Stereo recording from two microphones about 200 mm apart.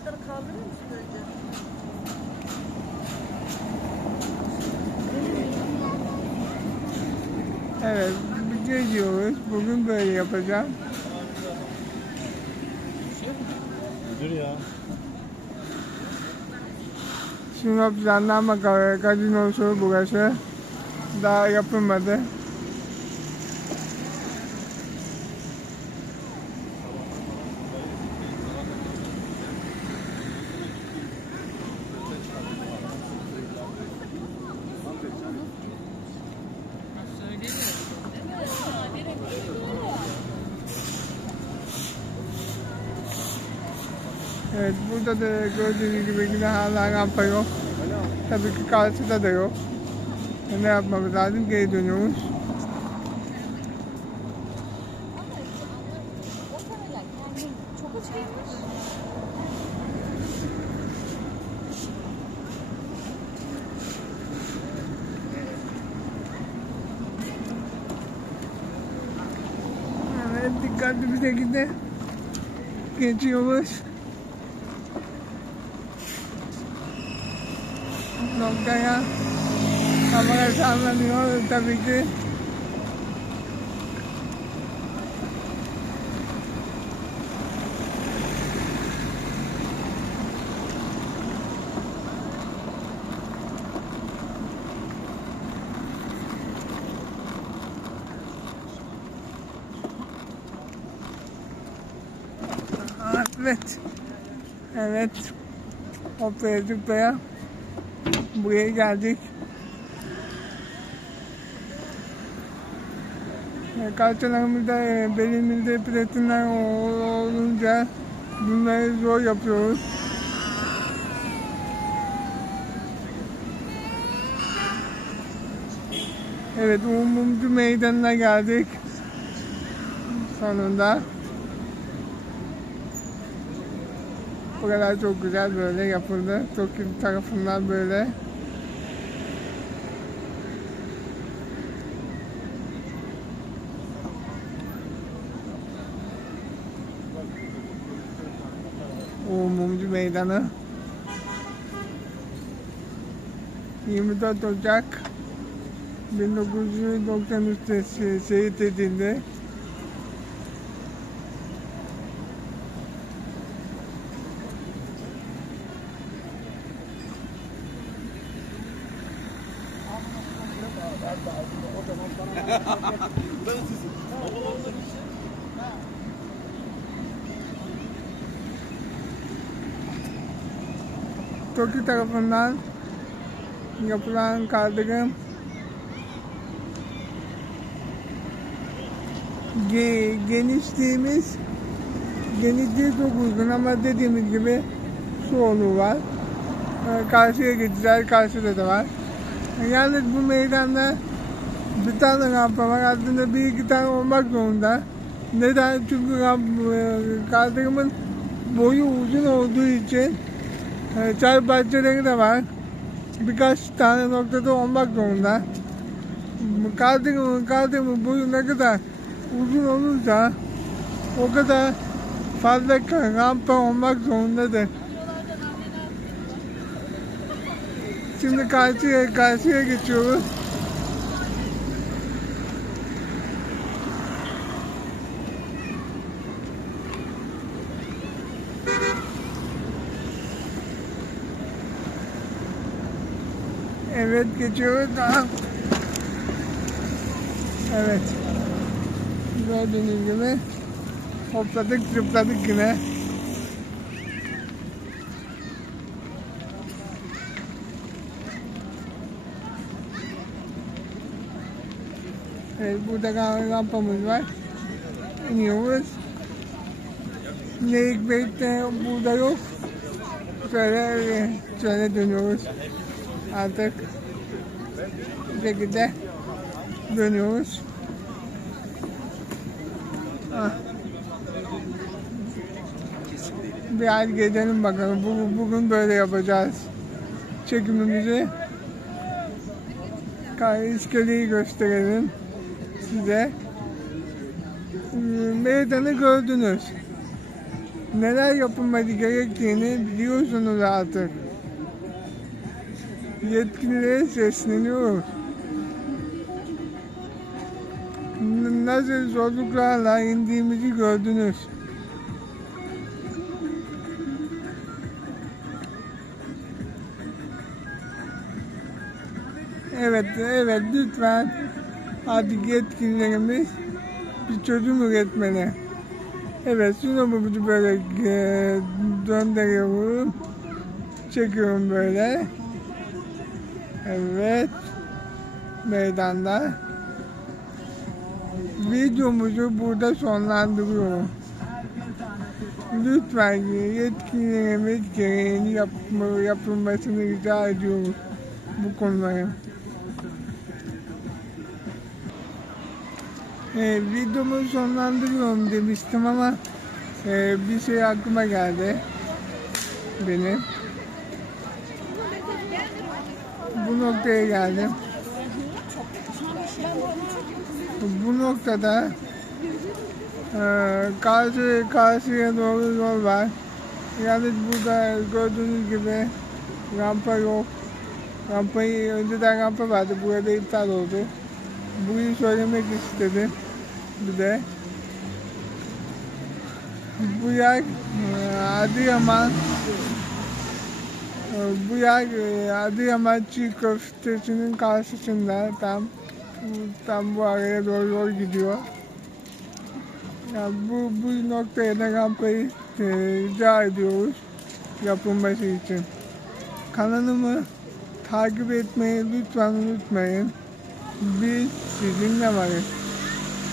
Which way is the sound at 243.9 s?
10° right (ahead or behind).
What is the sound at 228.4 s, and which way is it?
Speech, 5° right (ahead or behind).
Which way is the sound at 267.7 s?
5° right (ahead or behind).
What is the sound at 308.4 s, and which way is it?
Speech, centre (ahead or behind).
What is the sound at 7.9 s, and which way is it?
Speech, centre (ahead or behind).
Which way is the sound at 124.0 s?
50° left (ahead or behind).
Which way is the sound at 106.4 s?
10° right (ahead or behind).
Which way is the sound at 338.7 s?
5° right (ahead or behind).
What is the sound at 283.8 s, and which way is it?
Speech, 5° right (ahead or behind).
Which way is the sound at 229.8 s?
Centre (ahead or behind).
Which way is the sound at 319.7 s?
5° right (ahead or behind).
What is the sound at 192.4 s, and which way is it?
Speech, 15° right (ahead or behind).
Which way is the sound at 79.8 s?
35° left (ahead or behind).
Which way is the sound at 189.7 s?
10° right (ahead or behind).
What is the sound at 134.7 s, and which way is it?
Speech, 10° right (ahead or behind).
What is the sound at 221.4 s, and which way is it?
Speech, 5° right (ahead or behind).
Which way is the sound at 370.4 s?
Centre (ahead or behind).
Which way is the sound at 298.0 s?
10° right (ahead or behind).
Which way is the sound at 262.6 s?
5° right (ahead or behind).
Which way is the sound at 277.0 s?
5° right (ahead or behind).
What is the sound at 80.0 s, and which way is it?
Vehicle, 60° left (ahead or behind).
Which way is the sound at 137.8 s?
Centre (ahead or behind).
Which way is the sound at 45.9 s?
50° left (ahead or behind).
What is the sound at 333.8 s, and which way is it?
Speech, centre (ahead or behind).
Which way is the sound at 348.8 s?
Centre (ahead or behind).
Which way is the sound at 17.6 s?
10° right (ahead or behind).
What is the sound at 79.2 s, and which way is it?
Vehicle, 15° left (ahead or behind).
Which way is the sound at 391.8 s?
Centre (ahead or behind).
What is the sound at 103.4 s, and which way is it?
Speech, 10° right (ahead or behind).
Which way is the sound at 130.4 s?
5° right (ahead or behind).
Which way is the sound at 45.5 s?
60° left (ahead or behind).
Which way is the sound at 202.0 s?
15° right (ahead or behind).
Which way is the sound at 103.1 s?
15° right (ahead or behind).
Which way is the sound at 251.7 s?
Centre (ahead or behind).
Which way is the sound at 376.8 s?
5° left (ahead or behind).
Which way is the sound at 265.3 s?
10° right (ahead or behind).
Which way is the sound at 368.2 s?
Centre (ahead or behind).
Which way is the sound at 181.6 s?
10° right (ahead or behind).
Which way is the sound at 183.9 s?
5° right (ahead or behind).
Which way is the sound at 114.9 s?
10° right (ahead or behind).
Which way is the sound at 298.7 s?
5° right (ahead or behind).